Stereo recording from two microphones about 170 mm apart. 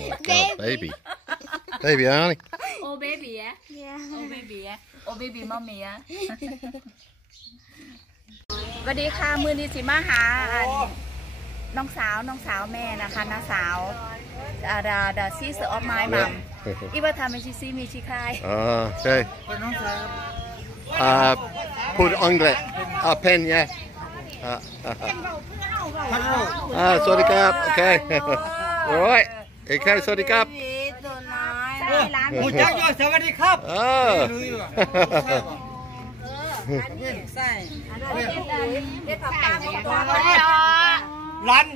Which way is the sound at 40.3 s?
5° right (ahead or behind).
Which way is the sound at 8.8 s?
5° left (ahead or behind).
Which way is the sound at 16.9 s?
10° left (ahead or behind).